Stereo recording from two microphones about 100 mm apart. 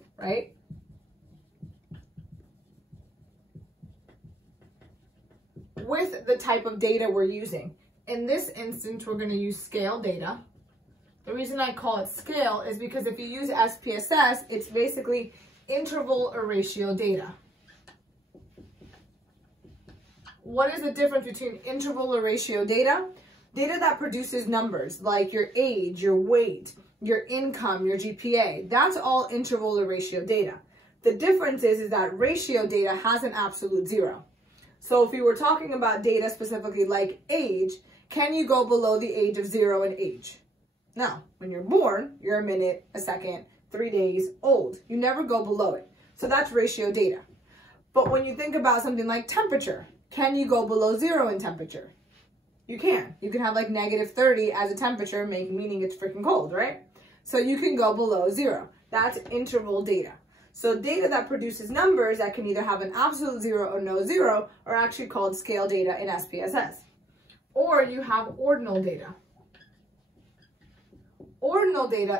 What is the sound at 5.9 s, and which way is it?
A woman's voice, 30° right (ahead or behind).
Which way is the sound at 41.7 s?
25° right (ahead or behind).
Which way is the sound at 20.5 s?
15° right (ahead or behind).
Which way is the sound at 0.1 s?
35° right (ahead or behind).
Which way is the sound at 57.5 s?
30° right (ahead or behind).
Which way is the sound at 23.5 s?
30° right (ahead or behind).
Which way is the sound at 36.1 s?
30° right (ahead or behind).